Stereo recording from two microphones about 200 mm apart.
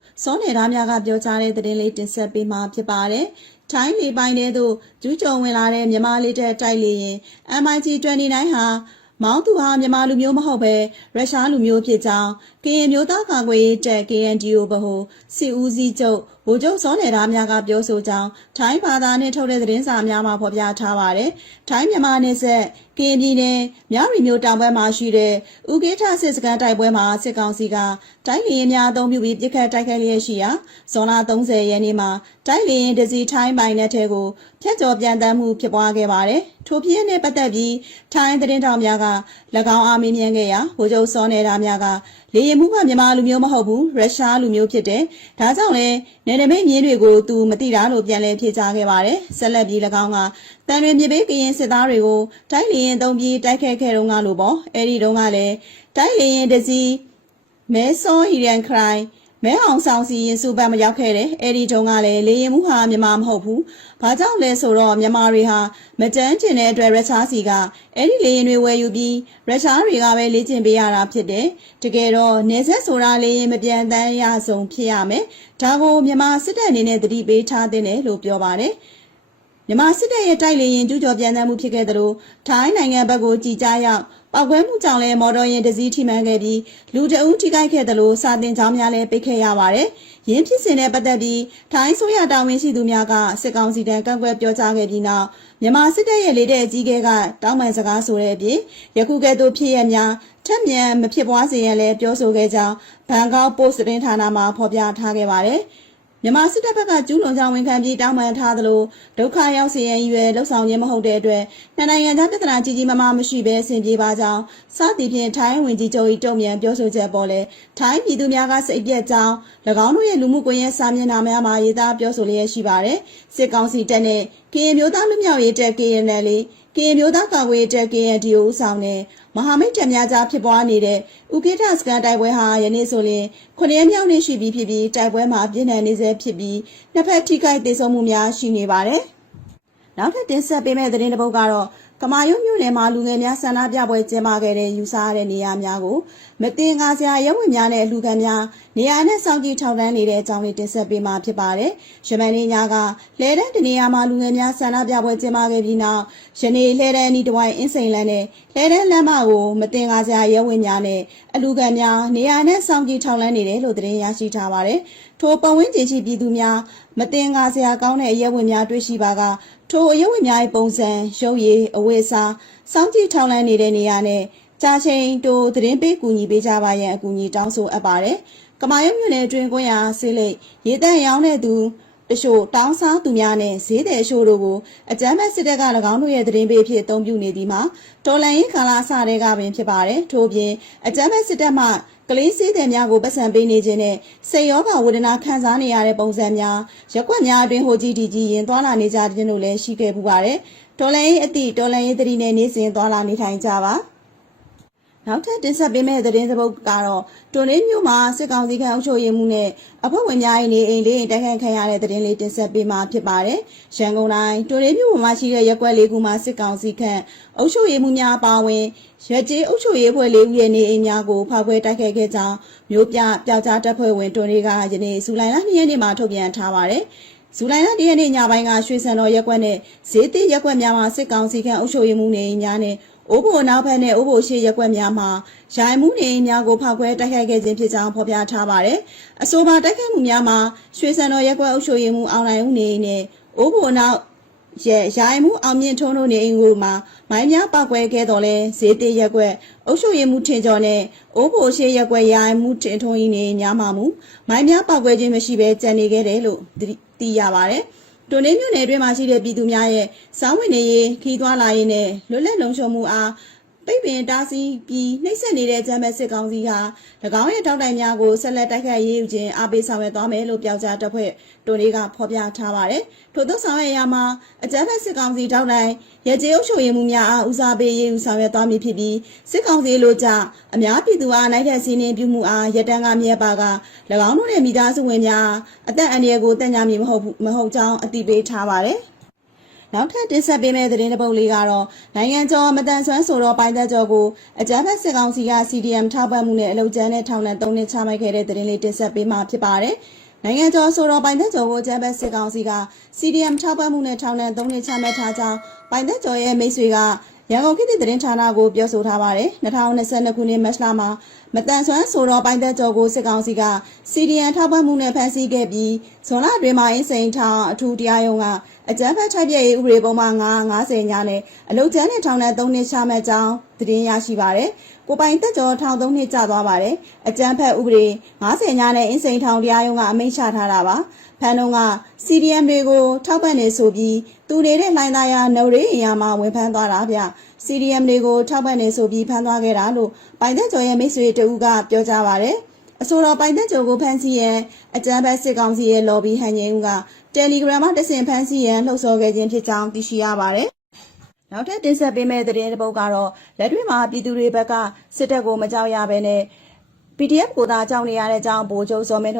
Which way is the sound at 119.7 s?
20° right (ahead or behind).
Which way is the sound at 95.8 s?
25° right (ahead or behind).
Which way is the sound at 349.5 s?
15° left (ahead or behind).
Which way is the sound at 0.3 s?
25° right (ahead or behind).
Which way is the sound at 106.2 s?
25° right (ahead or behind).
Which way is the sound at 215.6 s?
25° right (ahead or behind).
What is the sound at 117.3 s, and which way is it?
Speech, 20° right (ahead or behind).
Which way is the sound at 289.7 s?
20° right (ahead or behind).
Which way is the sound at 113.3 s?
25° right (ahead or behind).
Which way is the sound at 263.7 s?
25° right (ahead or behind).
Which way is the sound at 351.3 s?
Centre (ahead or behind).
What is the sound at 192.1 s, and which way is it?
A woman's voice, 20° right (ahead or behind).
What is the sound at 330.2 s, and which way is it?
Speech, 30° right (ahead or behind).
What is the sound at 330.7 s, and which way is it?
A woman's voice, 15° right (ahead or behind).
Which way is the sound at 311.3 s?
20° right (ahead or behind).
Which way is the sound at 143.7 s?
15° right (ahead or behind).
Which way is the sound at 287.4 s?
30° right (ahead or behind).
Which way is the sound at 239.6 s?
30° right (ahead or behind).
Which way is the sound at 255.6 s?
30° right (ahead or behind).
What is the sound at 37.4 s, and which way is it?
Speech, 25° right (ahead or behind).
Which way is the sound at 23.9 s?
20° right (ahead or behind).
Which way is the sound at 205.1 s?
10° right (ahead or behind).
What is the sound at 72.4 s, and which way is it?
Speech, 25° right (ahead or behind).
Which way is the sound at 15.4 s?
25° right (ahead or behind).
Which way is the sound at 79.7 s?
25° right (ahead or behind).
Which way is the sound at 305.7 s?
15° right (ahead or behind).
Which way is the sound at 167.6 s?
20° right (ahead or behind).